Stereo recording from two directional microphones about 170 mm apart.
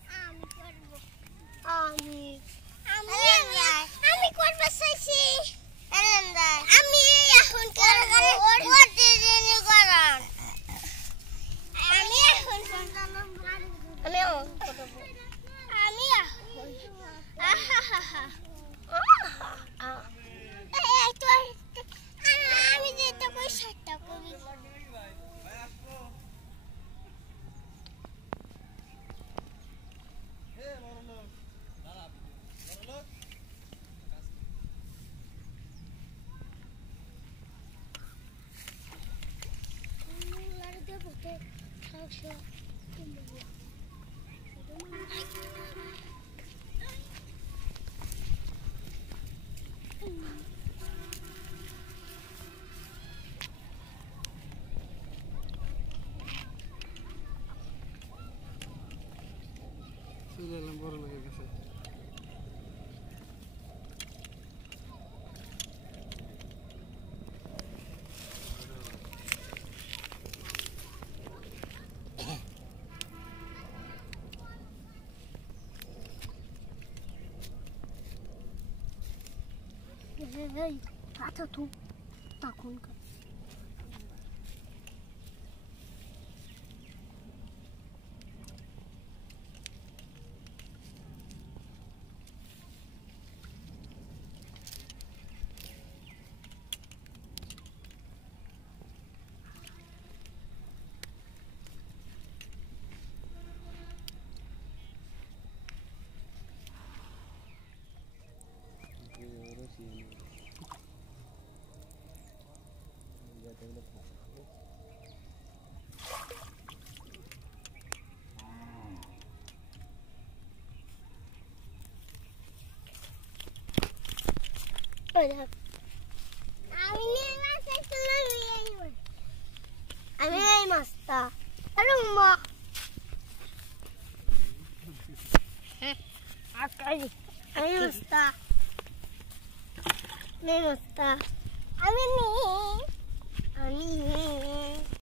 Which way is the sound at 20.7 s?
70° left (ahead or behind).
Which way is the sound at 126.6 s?
50° left (ahead or behind).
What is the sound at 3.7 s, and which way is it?
Child singing, 45° left (ahead or behind).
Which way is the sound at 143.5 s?
90° left.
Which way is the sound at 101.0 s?
90° left.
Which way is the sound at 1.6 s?
25° left (ahead or behind).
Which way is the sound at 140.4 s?
90° left.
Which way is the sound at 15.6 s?
70° left (ahead or behind).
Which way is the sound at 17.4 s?
80° left.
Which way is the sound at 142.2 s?
30° right (ahead or behind).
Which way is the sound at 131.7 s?
25° left (ahead or behind).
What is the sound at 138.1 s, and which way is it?
Speech, 90° left.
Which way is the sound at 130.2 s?
70° left (ahead or behind).